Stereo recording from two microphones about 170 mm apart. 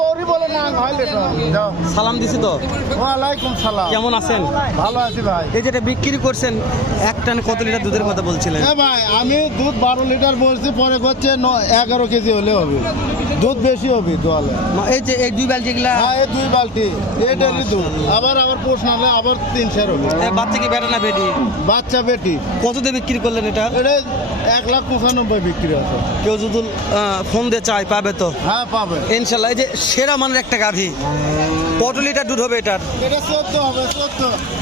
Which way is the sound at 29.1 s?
20° left (ahead or behind).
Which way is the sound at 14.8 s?
10° left (ahead or behind).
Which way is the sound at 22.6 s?
Centre (ahead or behind).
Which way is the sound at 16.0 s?
30° left (ahead or behind).